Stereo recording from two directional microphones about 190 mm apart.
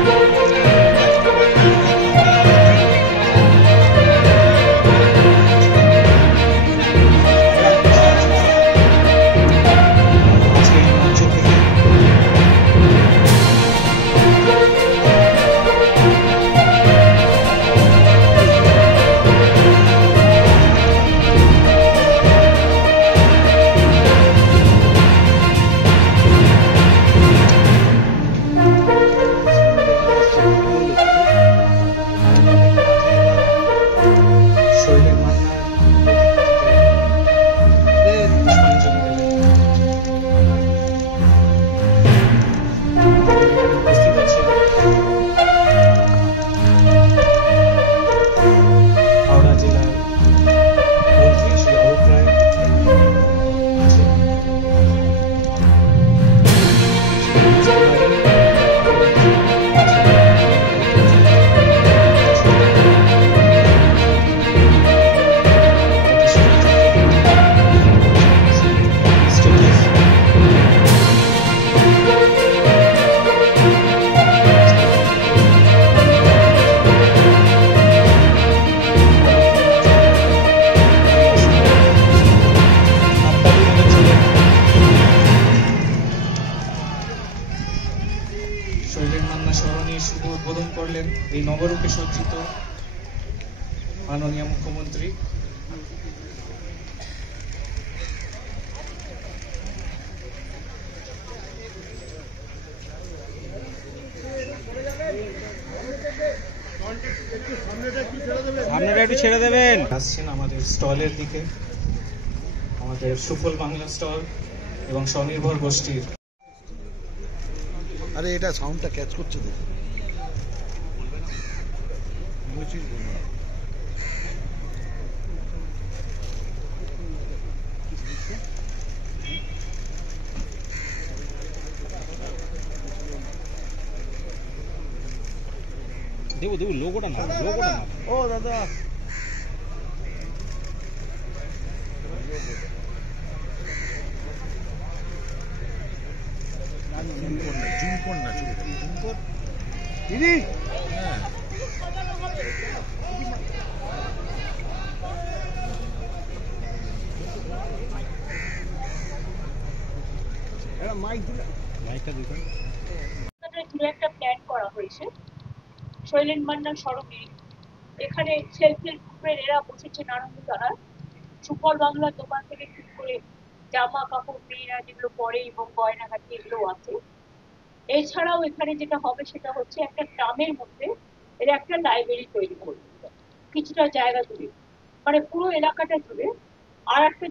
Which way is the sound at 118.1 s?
20° right (ahead or behind).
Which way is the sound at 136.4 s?
45° left (ahead or behind).